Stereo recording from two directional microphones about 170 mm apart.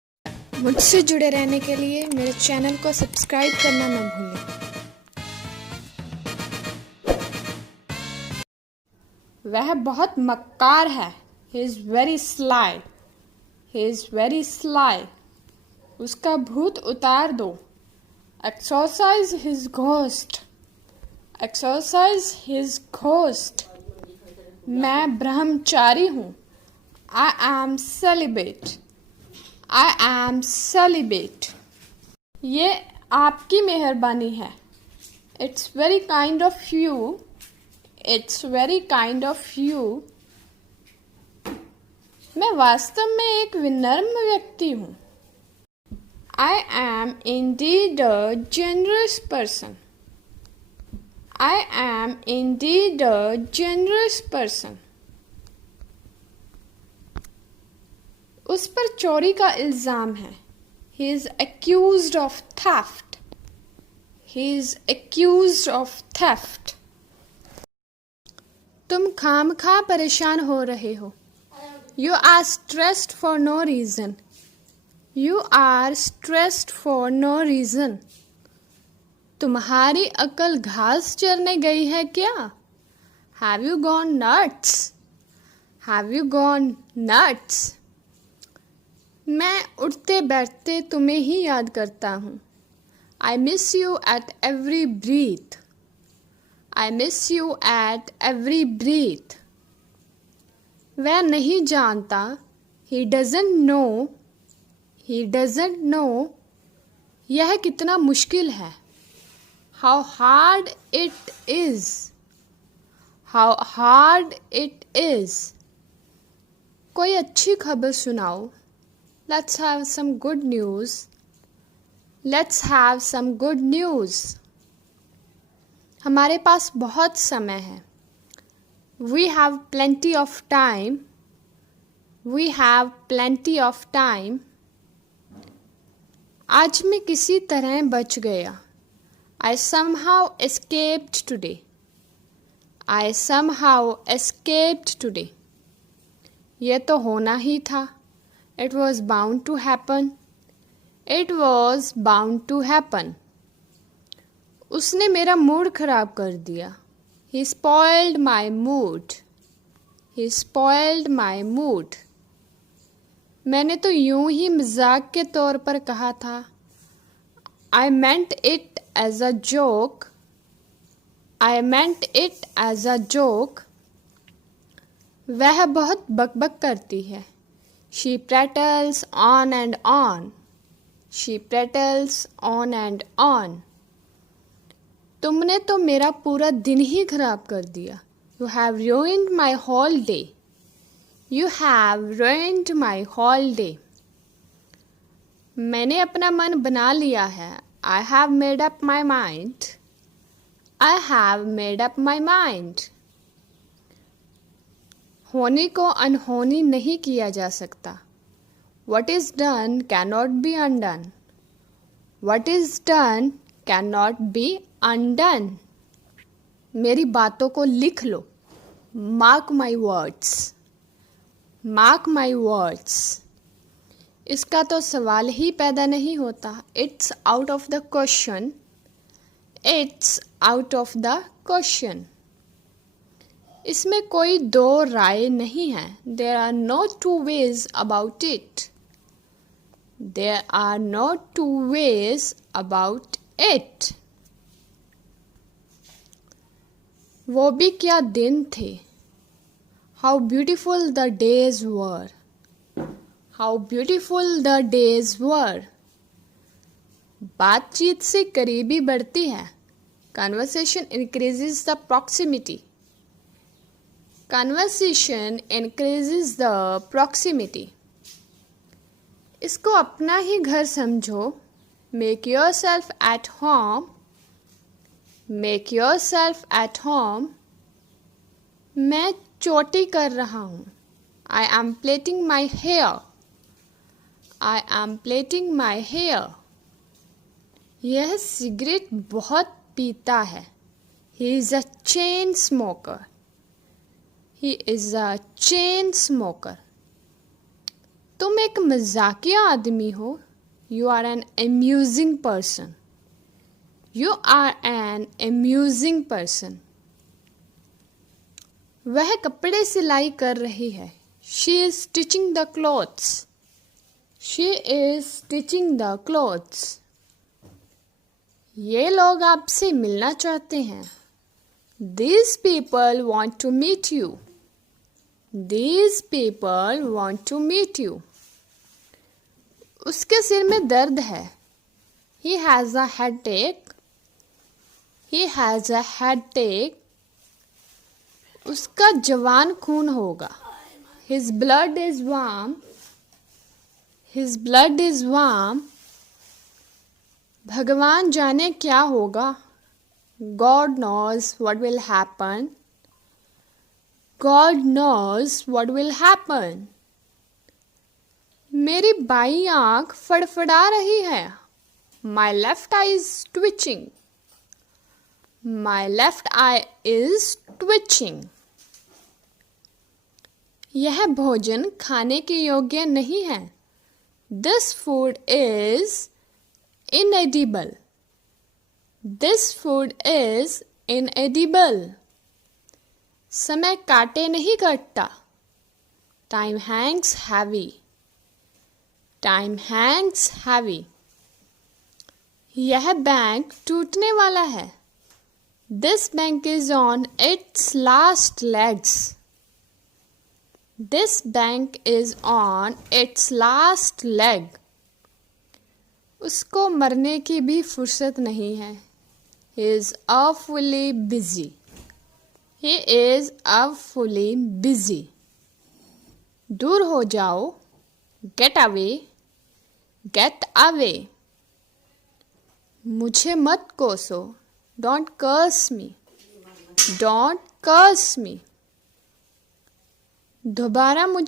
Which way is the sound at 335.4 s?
20° right (ahead or behind).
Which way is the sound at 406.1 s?
20° right (ahead or behind).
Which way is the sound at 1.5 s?
Centre (ahead or behind).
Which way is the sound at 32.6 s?
15° right (ahead or behind).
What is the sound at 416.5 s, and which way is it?
A woman's voice, 20° right (ahead or behind).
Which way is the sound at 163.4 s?
25° right (ahead or behind).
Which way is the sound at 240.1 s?
20° right (ahead or behind).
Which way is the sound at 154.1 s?
20° right (ahead or behind).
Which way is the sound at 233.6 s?
25° right (ahead or behind).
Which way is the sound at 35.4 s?
15° right (ahead or behind).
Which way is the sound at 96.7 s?
20° right (ahead or behind).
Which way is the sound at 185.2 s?
25° right (ahead or behind).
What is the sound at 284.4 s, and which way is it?
A woman's voice, 25° right (ahead or behind).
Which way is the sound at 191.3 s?
20° right (ahead or behind).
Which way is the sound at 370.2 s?
25° right (ahead or behind).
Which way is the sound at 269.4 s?
20° right (ahead or behind).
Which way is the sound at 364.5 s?
15° right (ahead or behind).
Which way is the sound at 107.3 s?
25° right (ahead or behind).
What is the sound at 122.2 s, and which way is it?
A woman's voice, 20° right (ahead or behind).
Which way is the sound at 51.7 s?
20° right (ahead or behind).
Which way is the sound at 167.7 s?
25° right (ahead or behind).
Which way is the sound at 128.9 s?
20° right (ahead or behind).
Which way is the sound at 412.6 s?
25° right (ahead or behind).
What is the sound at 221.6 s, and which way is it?
A woman's voice, 25° right (ahead or behind).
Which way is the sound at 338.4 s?
25° right (ahead or behind).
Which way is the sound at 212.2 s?
20° right (ahead or behind).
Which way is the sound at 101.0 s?
25° right (ahead or behind).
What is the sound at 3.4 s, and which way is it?
Bell, centre (ahead or behind).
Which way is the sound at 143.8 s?
20° right (ahead or behind).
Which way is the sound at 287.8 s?
25° right (ahead or behind).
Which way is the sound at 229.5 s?
25° right (ahead or behind).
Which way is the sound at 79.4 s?
20° right (ahead or behind).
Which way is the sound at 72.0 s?
20° right (ahead or behind).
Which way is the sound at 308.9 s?
25° right (ahead or behind).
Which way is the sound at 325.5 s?
25° right (ahead or behind).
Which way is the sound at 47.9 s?
20° right (ahead or behind).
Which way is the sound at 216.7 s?
20° right (ahead or behind).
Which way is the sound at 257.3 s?
20° right (ahead or behind).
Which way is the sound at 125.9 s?
20° right (ahead or behind).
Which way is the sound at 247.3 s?
20° right (ahead or behind).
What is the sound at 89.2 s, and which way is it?
A child's voice, 15° right (ahead or behind).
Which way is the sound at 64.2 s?
20° right (ahead or behind).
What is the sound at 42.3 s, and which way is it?
A woman's voice, 20° right (ahead or behind).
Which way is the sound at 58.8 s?
15° right (ahead or behind).